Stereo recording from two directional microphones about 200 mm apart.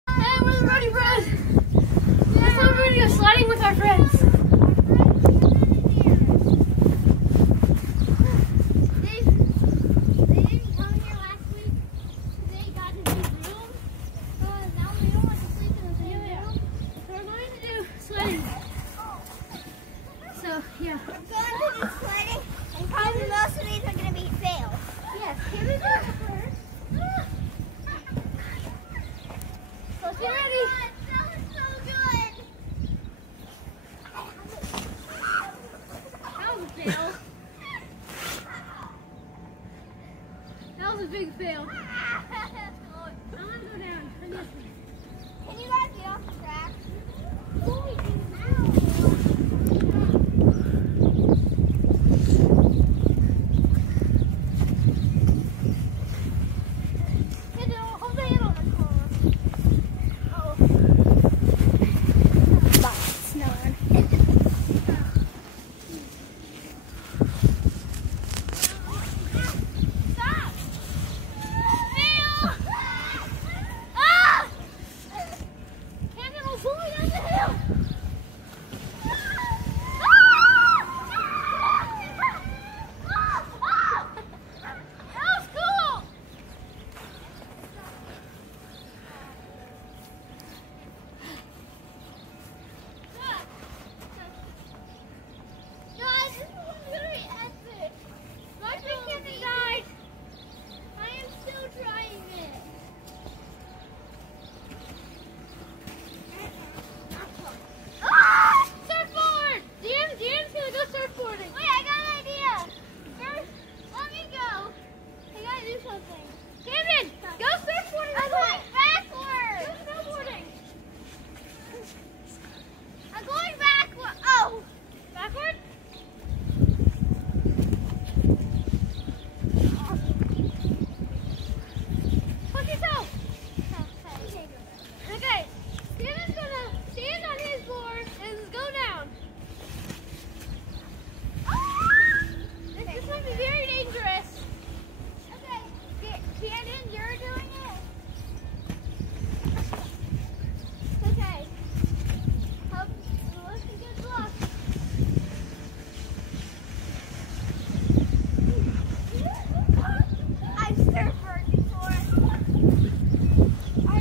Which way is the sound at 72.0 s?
5° right (ahead or behind).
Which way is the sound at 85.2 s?
5° left (ahead or behind).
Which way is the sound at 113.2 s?
Centre (ahead or behind).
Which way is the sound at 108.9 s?
25° left (ahead or behind).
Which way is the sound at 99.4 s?
10° left (ahead or behind).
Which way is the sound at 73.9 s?
Centre (ahead or behind).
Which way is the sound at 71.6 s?
30° right (ahead or behind).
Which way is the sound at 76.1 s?
5° right (ahead or behind).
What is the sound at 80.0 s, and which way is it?
Music, 5° left (ahead or behind).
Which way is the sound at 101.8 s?
45° right (ahead or behind).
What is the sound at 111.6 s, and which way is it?
Children playing, 5° right (ahead or behind).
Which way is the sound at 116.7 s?
5° left (ahead or behind).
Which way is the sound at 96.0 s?
15° right (ahead or behind).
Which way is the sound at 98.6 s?
20° right (ahead or behind).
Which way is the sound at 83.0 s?
Centre (ahead or behind).